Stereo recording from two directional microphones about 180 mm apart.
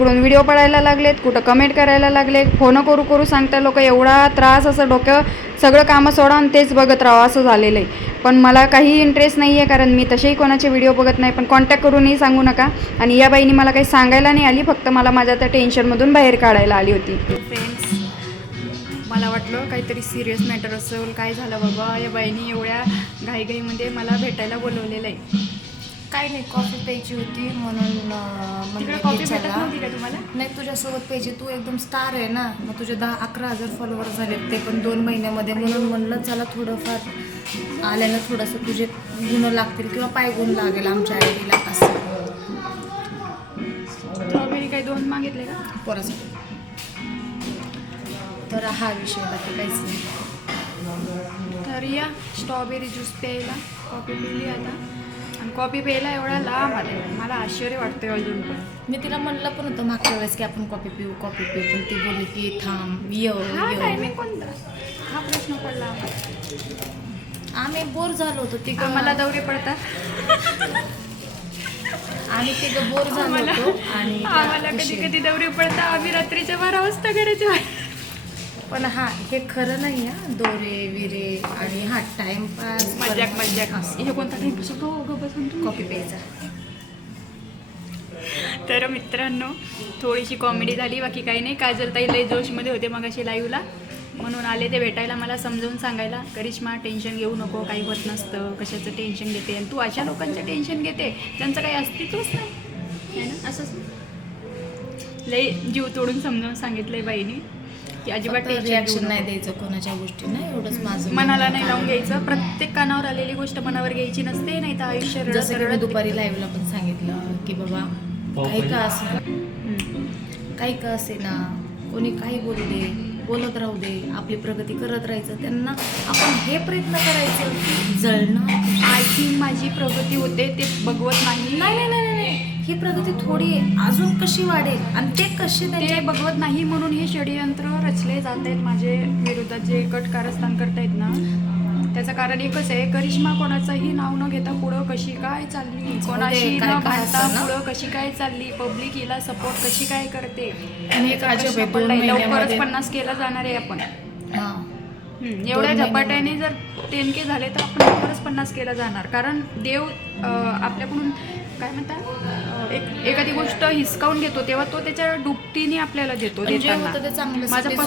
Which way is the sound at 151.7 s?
5° left (ahead or behind).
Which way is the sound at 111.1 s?
5° left (ahead or behind).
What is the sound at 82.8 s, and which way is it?
A woman's voice, 5° left (ahead or behind).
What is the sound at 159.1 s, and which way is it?
A woman's voice, 5° left (ahead or behind).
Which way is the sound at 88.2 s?
Centre (ahead or behind).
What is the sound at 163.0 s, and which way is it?
A woman's voice, 5° left (ahead or behind).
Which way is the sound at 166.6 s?
20° right (ahead or behind).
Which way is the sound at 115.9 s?
20° right (ahead or behind).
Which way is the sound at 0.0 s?
5° left (ahead or behind).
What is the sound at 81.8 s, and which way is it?
A woman's voice, 20° right (ahead or behind).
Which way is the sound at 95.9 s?
5° left (ahead or behind).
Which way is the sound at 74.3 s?
10° left (ahead or behind).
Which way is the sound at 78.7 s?
10° right (ahead or behind).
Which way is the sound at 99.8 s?
5° left (ahead or behind).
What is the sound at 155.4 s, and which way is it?
A woman's voice, 5° left (ahead or behind).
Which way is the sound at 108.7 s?
20° right (ahead or behind).